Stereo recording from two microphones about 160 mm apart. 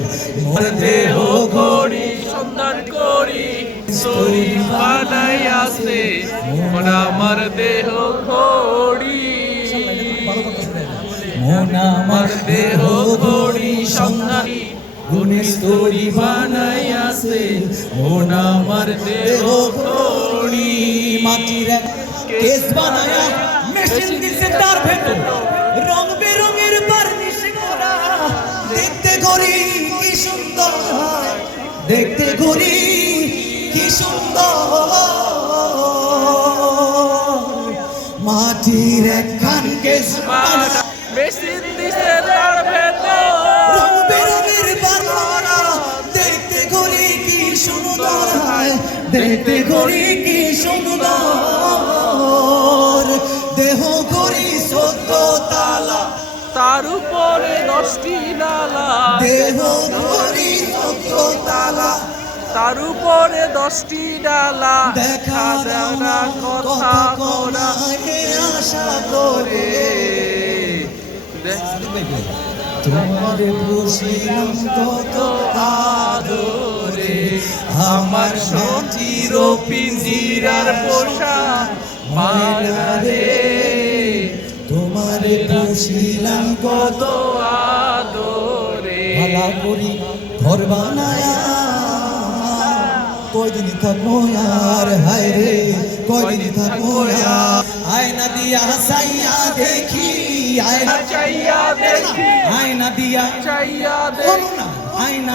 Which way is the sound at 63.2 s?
15° right (ahead or behind).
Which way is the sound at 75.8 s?
30° right (ahead or behind).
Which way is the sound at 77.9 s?
30° right (ahead or behind).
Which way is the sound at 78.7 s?
Centre (ahead or behind).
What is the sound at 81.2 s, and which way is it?
Music, 20° right (ahead or behind).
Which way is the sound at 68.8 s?
20° right (ahead or behind).